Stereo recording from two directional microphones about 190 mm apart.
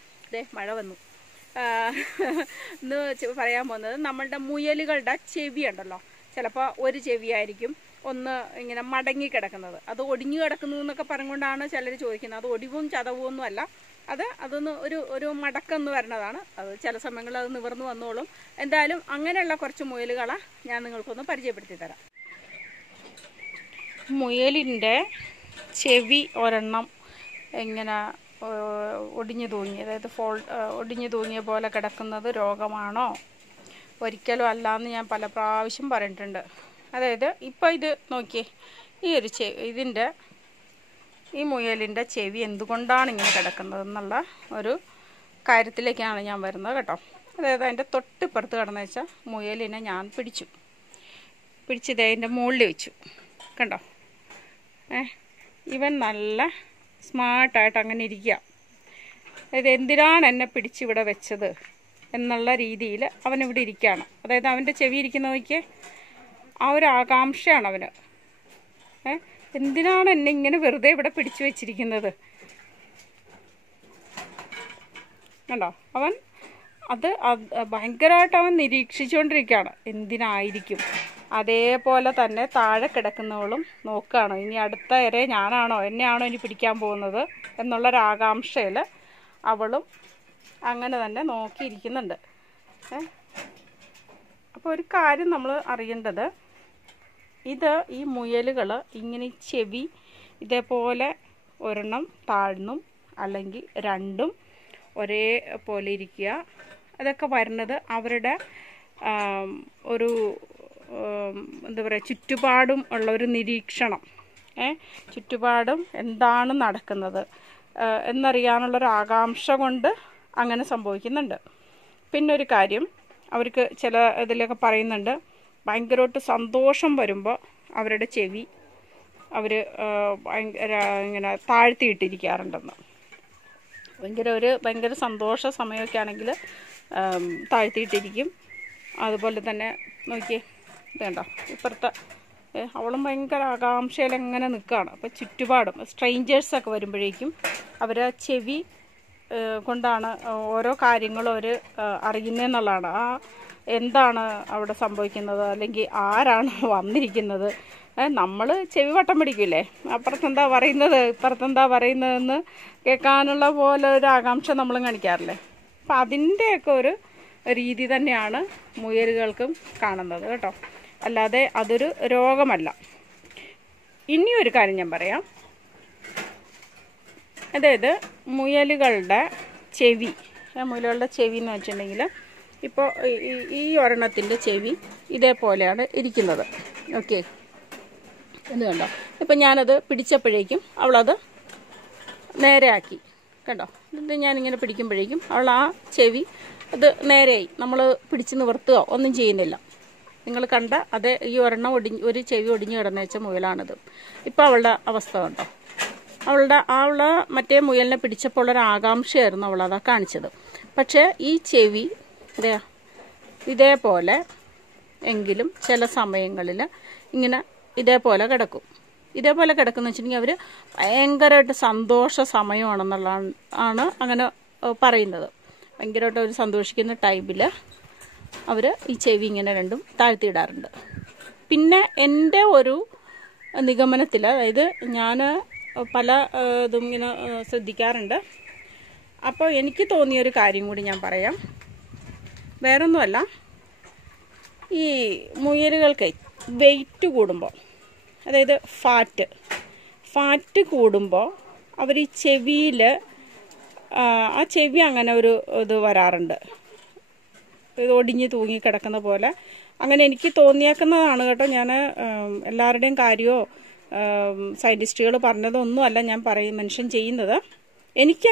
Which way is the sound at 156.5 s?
5° left (ahead or behind).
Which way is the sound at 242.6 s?
25° right (ahead or behind).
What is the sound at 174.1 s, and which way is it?
Speech, 5° right (ahead or behind).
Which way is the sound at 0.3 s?
Centre (ahead or behind).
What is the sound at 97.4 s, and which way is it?
Speech, 10° right (ahead or behind).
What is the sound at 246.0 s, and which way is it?
A woman's voice, 30° right (ahead or behind).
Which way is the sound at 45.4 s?
Centre (ahead or behind).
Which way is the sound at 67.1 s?
Centre (ahead or behind).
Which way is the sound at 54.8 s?
5° left (ahead or behind).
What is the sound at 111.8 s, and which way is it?
A woman's voice, 5° left (ahead or behind).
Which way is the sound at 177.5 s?
Centre (ahead or behind).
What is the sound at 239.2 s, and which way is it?
Speech, 30° right (ahead or behind).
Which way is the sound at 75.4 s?
5° left (ahead or behind).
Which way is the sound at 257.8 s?
30° right (ahead or behind).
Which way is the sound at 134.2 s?
Centre (ahead or behind).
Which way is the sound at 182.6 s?
15° right (ahead or behind).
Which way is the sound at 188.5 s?
25° right (ahead or behind).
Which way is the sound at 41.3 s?
5° right (ahead or behind).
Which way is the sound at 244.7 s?
25° right (ahead or behind).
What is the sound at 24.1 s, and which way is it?
Speech, centre (ahead or behind).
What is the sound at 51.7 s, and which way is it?
Speech, centre (ahead or behind).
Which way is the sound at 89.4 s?
Centre (ahead or behind).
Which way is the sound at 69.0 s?
5° left (ahead or behind).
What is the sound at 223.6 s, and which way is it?
Speech, 25° right (ahead or behind).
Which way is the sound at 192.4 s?
20° right (ahead or behind).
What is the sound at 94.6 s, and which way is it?
Speech, 5° right (ahead or behind).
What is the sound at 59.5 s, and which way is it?
A woman's voice, centre (ahead or behind).